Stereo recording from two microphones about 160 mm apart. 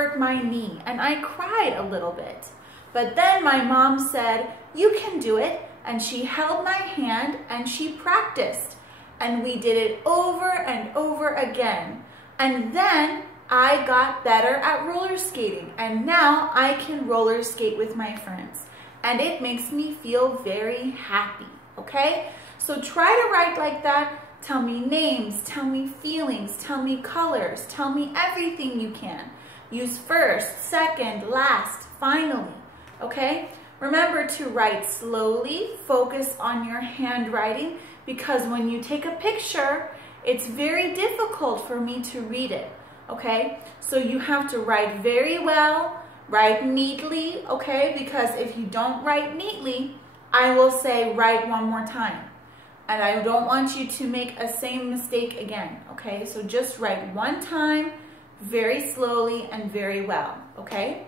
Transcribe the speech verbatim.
hurt my knee, and I cried a little bit. But then my mom said, you can do it, and she held my hand and she practiced. And we did it over and over again. And then I got better at roller skating, and now I can roller skate with my friends. And it makes me feel very happy, okay? So try to write like that. Tell me names, tell me feelings, tell me colors, tell me everything you can. Use first, second, last, finally, okay? Remember to write slowly, focus on your handwriting, because when you take a picture, it's very difficult for me to read it, okay? So you have to write very well, write neatly, okay? Because if you don't write neatly, I will say write one more time. And I don't want you to make a same mistake again, okay? So just write one time, very slowly and very well, okay?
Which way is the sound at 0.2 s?
15° right (ahead or behind).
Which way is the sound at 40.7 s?
10° right (ahead or behind).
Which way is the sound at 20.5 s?
10° right (ahead or behind).